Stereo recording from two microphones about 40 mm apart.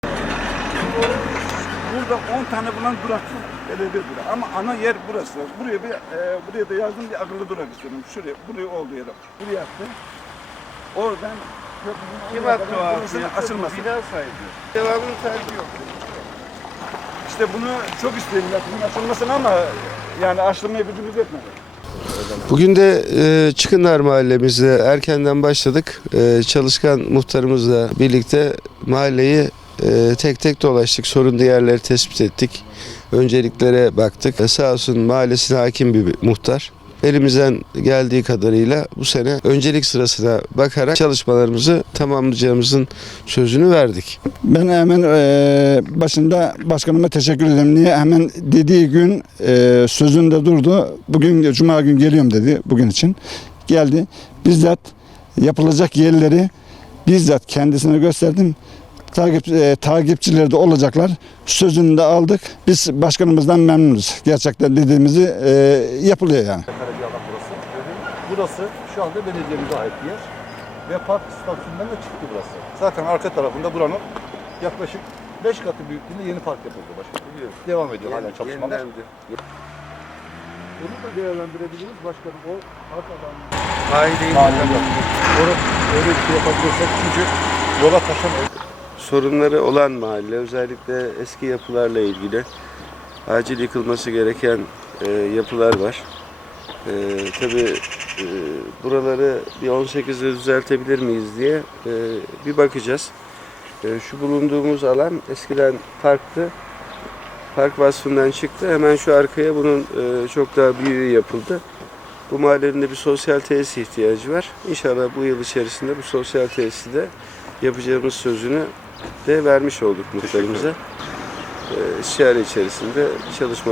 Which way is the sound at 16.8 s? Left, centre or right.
Centre.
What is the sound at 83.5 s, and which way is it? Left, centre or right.
Speech, centre.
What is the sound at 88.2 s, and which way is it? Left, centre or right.
Speech, centre.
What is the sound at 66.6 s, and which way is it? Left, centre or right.
Vehicle, centre.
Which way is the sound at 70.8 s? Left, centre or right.
Centre.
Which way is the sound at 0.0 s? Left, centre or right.
Centre.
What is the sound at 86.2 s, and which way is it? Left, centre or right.
Speech, centre.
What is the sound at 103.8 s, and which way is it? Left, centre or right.
Speech, centre.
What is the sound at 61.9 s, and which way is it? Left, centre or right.
Speech, centre.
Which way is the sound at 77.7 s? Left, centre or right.
Centre.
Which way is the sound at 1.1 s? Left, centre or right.
Centre.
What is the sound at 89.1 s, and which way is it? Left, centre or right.
Speech, centre.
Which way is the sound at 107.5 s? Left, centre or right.
Centre.